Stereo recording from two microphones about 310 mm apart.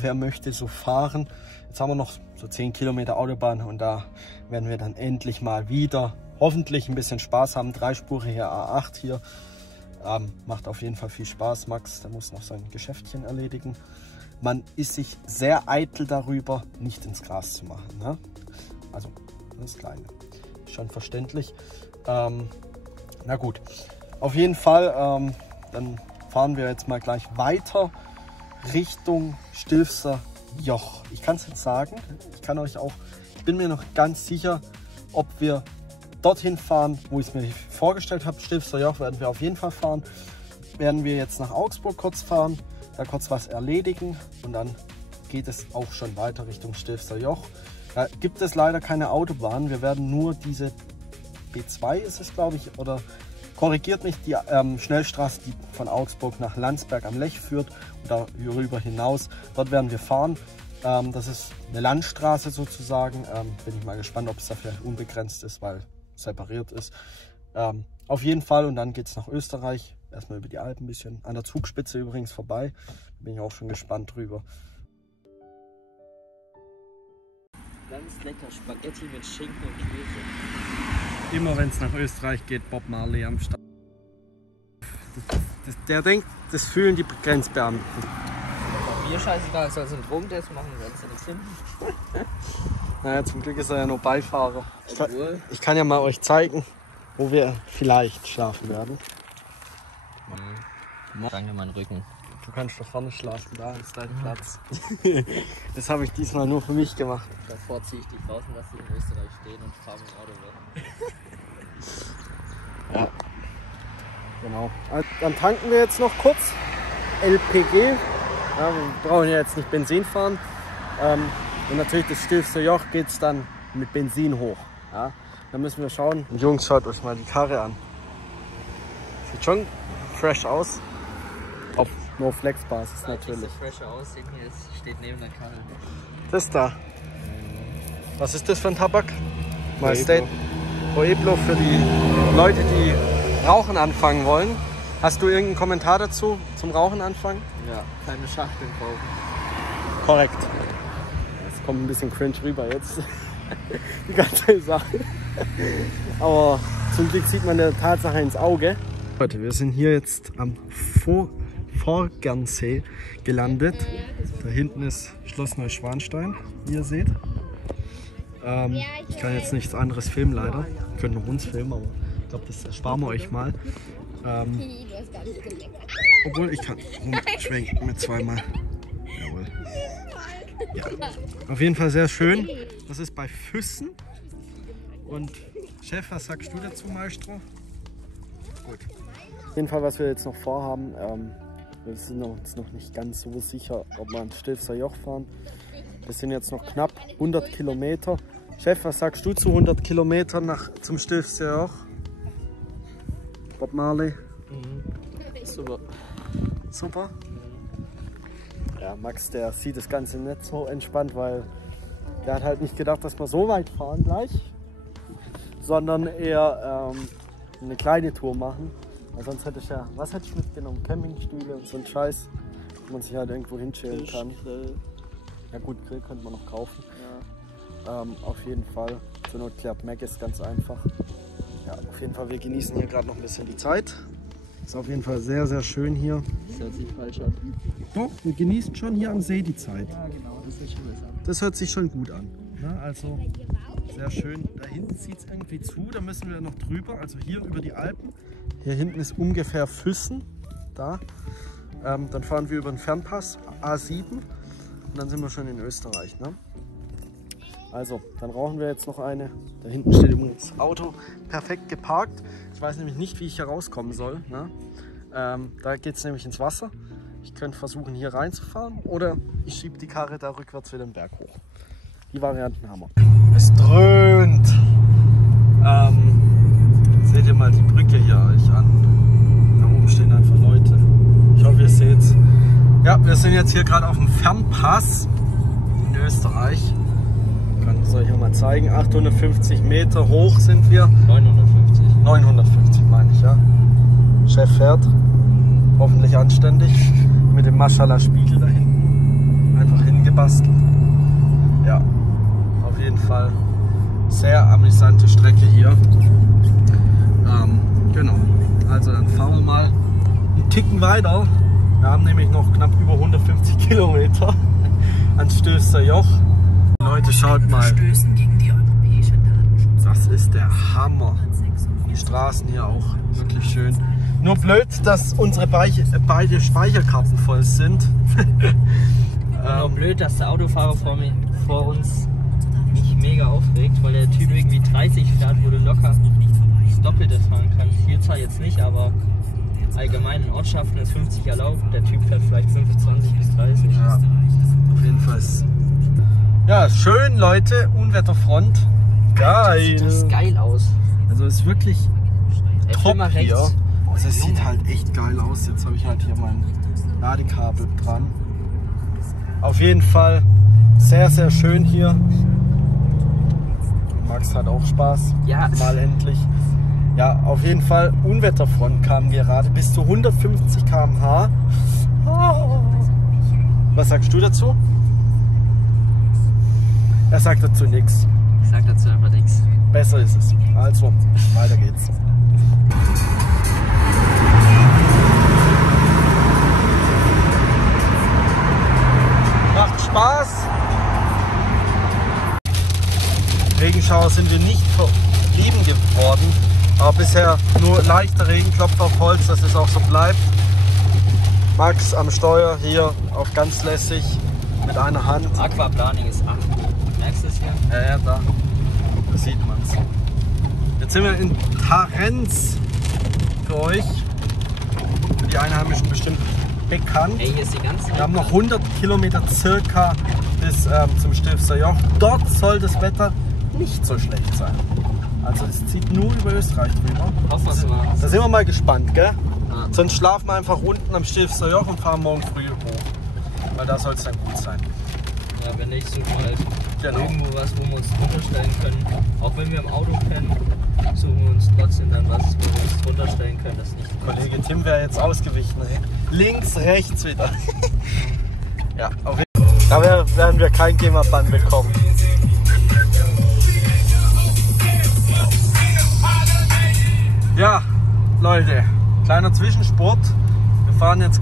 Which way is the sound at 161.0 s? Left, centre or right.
Centre.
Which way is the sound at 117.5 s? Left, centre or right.
Centre.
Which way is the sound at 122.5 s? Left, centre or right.
Centre.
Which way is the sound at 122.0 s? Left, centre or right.
Left.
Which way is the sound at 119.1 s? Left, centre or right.
Centre.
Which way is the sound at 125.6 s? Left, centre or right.
Centre.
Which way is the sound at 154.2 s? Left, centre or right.
Centre.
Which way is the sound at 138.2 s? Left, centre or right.
Centre.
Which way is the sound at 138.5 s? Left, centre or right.
Centre.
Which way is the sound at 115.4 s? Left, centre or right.
Centre.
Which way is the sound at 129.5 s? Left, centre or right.
Centre.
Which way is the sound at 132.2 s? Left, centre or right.
Centre.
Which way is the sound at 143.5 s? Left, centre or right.
Centre.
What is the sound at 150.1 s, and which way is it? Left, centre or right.
Speech, left.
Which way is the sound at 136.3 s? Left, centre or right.
Centre.